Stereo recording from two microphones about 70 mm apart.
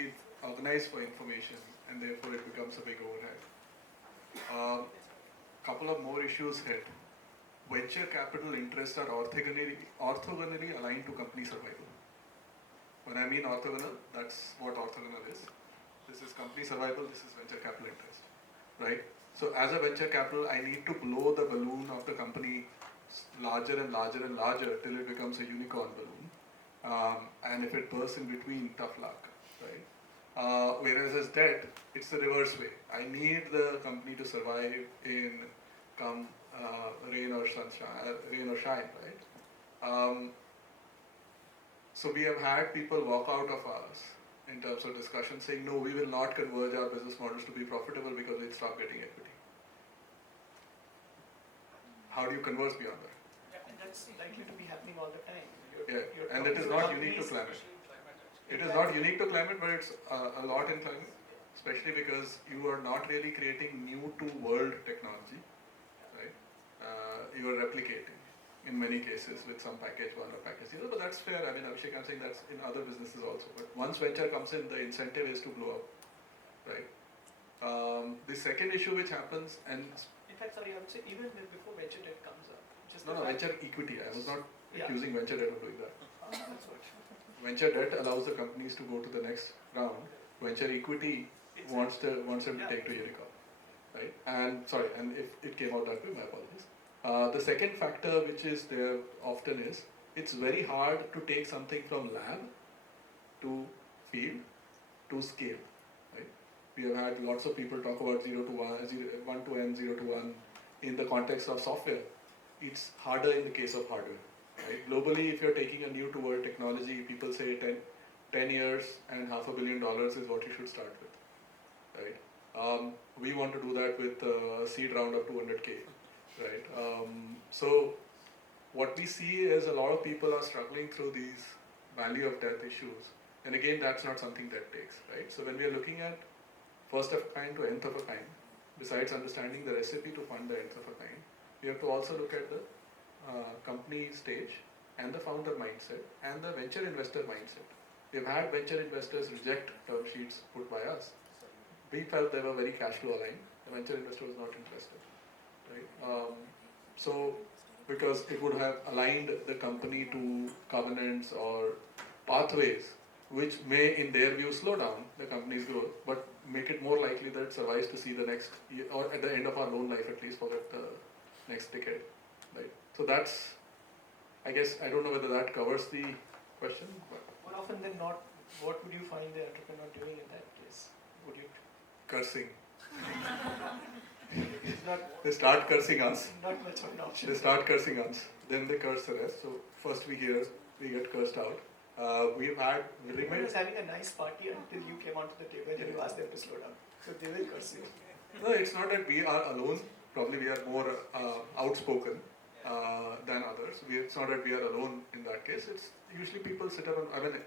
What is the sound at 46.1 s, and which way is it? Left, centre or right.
Speech, right.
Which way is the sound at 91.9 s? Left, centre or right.
Right.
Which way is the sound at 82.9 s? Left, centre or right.
Right.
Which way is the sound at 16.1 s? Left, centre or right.
Right.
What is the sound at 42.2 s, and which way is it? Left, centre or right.
Speech, right.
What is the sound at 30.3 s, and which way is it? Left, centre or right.
Speech, right.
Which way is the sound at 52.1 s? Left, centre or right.
Right.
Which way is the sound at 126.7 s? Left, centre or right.
Right.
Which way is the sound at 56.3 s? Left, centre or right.
Right.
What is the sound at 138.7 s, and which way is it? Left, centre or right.
A man's voice, right.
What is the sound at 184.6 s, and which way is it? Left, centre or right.
Speech, right.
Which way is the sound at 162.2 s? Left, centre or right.
Right.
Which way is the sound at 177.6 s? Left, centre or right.
Right.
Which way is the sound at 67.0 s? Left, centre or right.
Right.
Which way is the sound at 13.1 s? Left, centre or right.
Right.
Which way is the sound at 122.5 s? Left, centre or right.
Right.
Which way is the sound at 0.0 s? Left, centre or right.
Right.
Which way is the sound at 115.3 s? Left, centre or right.
Right.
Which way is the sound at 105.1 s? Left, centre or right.
Right.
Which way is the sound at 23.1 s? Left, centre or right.
Right.